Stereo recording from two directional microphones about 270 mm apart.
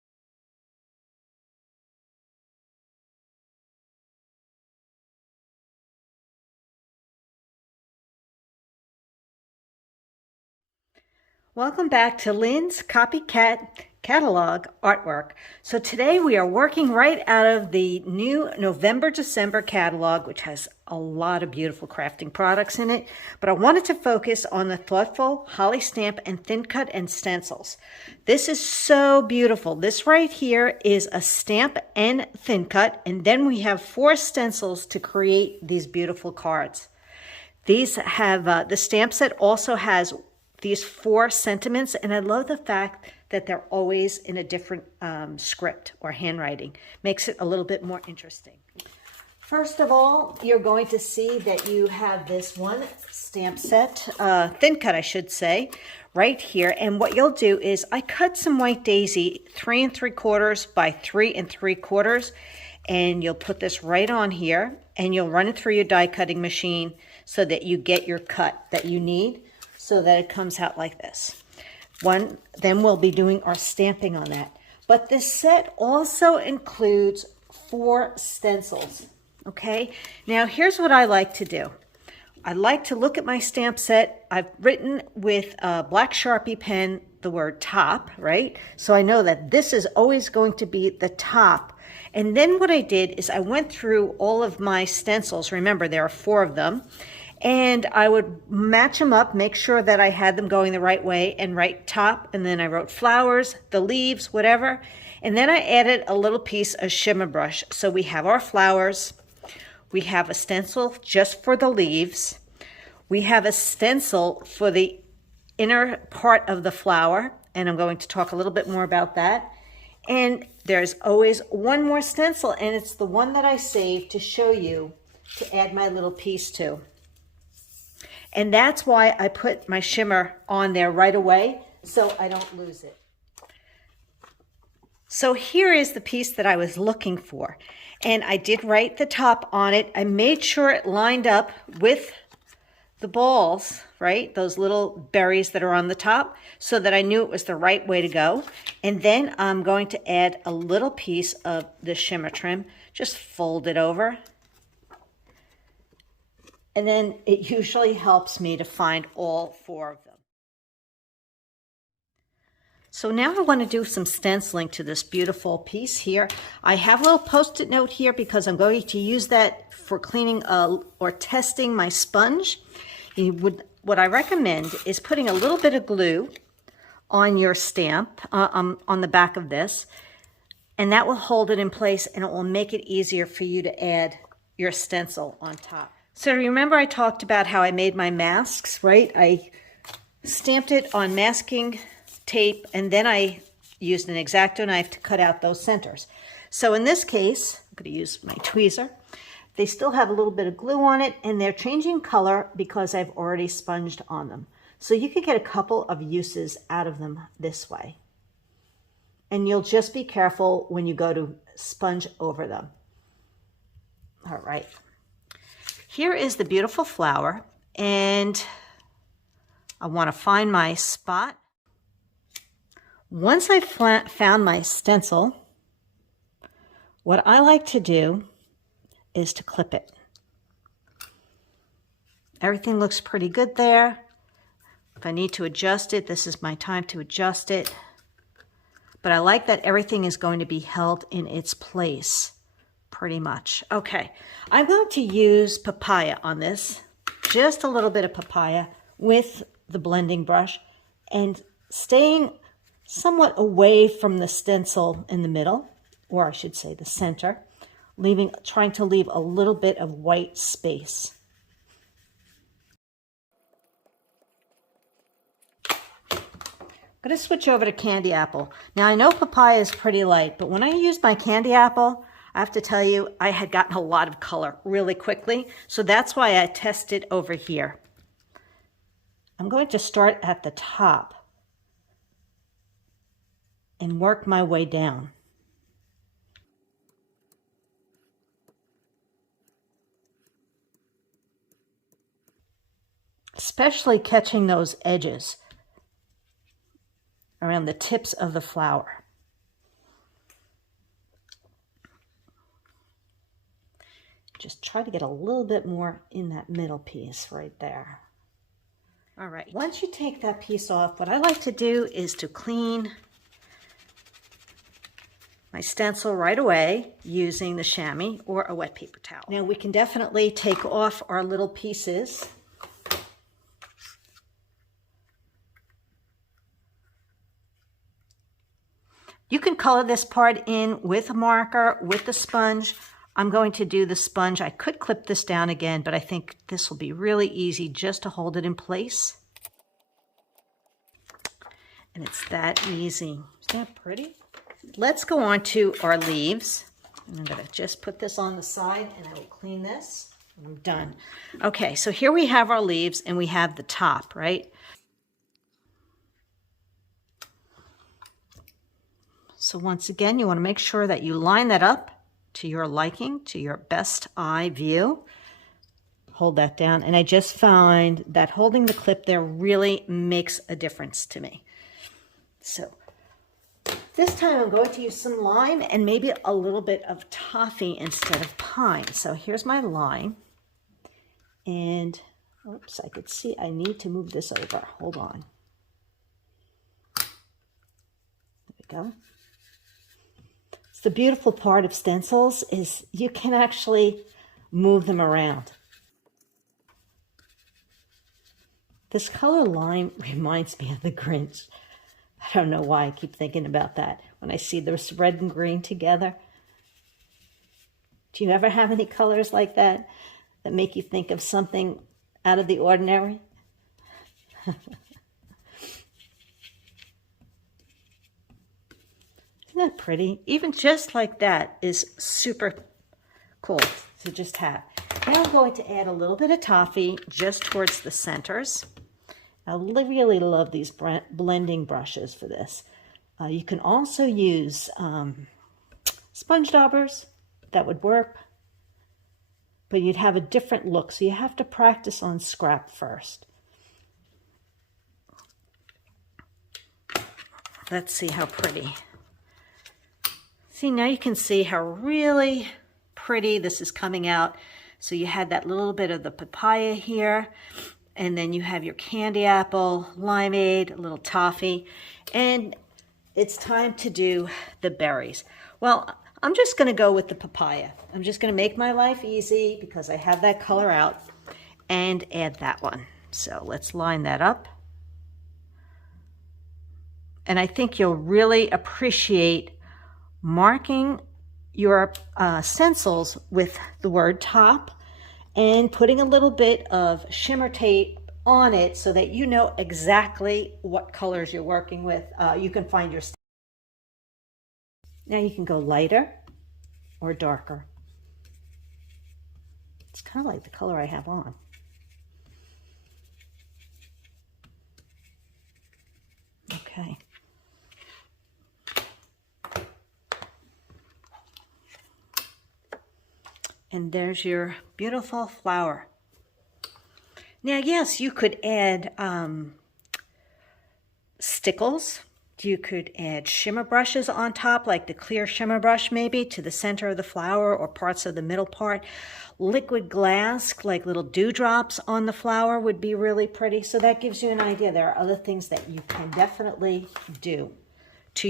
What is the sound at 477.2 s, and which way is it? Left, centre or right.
A woman's voice, centre.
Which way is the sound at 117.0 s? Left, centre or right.
Centre.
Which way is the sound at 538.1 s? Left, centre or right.
Centre.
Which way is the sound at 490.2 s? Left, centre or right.
Centre.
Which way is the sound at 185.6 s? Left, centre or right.
Right.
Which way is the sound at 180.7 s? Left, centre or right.
Centre.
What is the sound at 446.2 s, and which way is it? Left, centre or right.
Tick-tock, centre.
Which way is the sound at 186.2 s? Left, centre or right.
Centre.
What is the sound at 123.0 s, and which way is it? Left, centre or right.
Speech, right.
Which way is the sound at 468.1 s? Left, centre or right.
Left.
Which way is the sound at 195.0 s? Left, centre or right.
Right.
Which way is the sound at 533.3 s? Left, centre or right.
Right.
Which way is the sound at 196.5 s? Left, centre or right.
Centre.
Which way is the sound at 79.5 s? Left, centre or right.
Centre.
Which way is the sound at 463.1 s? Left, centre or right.
Left.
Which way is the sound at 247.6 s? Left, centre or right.
Centre.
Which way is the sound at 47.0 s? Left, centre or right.
Centre.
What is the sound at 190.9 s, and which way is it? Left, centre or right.
Speech, centre.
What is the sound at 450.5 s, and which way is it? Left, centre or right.
A woman's voice, centre.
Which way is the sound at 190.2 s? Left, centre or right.
Right.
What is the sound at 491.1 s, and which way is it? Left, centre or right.
Speech, centre.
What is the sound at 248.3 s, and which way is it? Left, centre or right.
Speech, right.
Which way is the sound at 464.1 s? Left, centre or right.
Centre.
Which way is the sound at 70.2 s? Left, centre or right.
Right.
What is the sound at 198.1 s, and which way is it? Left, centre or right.
Speech, left.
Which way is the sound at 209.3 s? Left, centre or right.
Centre.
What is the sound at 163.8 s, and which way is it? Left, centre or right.
A woman's voice, centre.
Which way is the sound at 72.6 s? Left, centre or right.
Centre.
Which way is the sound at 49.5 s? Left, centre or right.
Right.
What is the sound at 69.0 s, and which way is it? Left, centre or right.
Speech, right.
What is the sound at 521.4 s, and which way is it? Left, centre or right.
Speech, centre.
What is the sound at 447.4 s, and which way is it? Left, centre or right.
Speech, centre.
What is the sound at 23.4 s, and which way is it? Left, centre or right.
Speech, centre.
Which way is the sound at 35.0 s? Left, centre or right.
Centre.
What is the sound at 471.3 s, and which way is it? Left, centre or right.
Speech, centre.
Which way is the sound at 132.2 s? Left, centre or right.
Right.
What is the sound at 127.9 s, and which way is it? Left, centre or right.
A woman's voice, centre.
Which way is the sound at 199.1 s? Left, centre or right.
Centre.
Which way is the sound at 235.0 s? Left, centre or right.
Centre.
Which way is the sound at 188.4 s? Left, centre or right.
Right.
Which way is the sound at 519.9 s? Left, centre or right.
Centre.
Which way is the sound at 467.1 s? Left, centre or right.
Left.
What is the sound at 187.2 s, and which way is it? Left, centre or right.
Speech, centre.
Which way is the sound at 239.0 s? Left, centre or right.
Centre.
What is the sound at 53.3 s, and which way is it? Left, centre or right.
Speech, right.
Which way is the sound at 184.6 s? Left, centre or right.
Centre.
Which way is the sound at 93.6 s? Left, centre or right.
Centre.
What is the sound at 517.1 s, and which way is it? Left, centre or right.
Speech, centre.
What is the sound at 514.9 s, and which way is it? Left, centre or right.
Speech, centre.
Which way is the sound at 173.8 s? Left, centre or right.
Centre.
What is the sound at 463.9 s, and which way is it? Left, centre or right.
Speech, centre.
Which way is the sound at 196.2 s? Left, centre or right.
Centre.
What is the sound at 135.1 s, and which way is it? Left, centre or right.
A woman's voice, centre.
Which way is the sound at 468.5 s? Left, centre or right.
Right.